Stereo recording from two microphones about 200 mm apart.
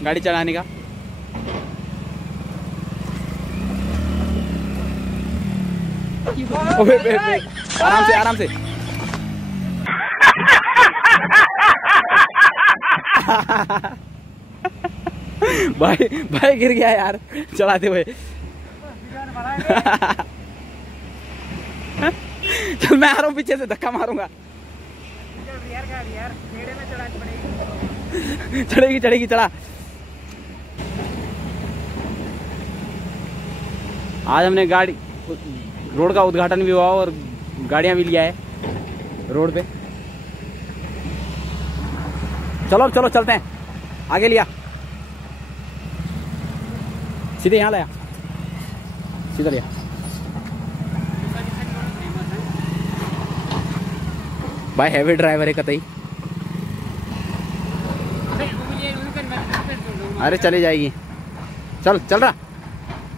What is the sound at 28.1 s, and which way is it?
A man's voice, 10° left (ahead or behind).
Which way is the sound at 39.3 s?
15° right (ahead or behind).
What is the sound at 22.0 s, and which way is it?
Speech, centre (ahead or behind).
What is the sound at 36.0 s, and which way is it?
Speech, 5° right (ahead or behind).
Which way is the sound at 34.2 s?
5° right (ahead or behind).